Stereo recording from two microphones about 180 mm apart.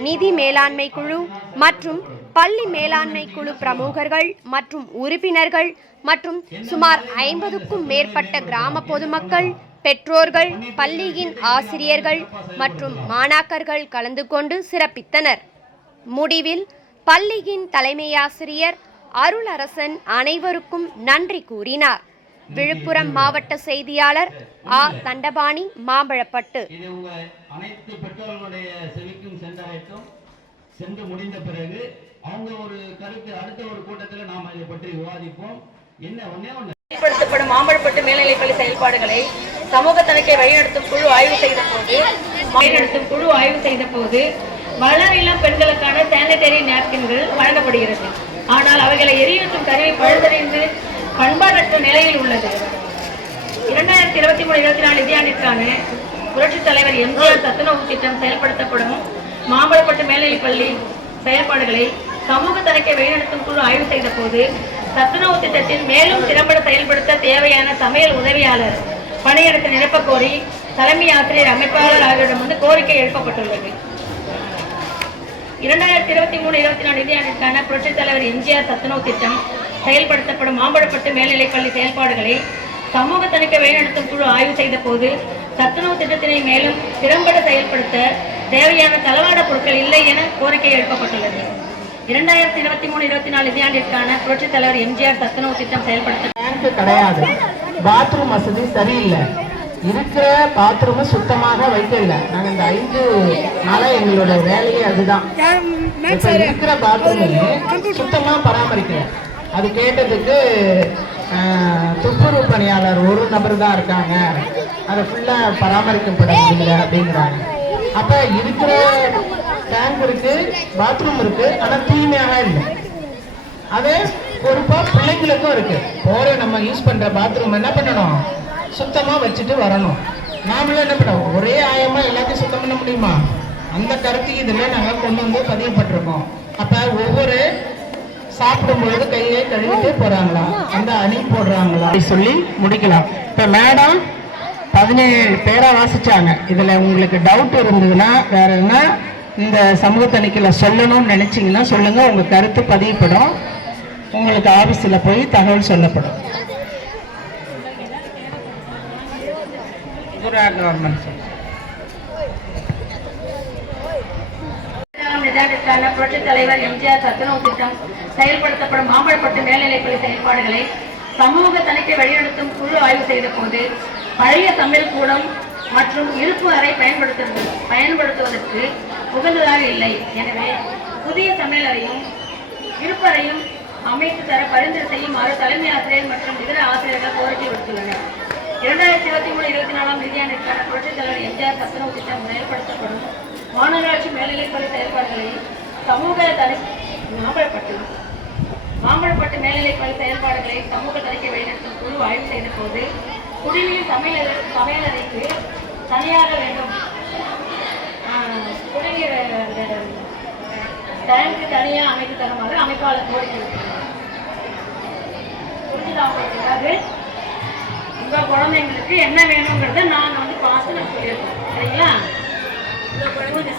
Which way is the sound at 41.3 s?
40° right (ahead or behind).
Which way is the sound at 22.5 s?
5° right (ahead or behind).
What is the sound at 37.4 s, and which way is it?
Speech, 20° left (ahead or behind).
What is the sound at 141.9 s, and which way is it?
A man's voice, 65° left (ahead or behind).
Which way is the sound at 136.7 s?
20° left (ahead or behind).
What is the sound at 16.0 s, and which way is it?
A woman's voice, 5° left (ahead or behind).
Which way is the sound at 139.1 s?
25° left (ahead or behind).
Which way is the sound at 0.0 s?
5° right (ahead or behind).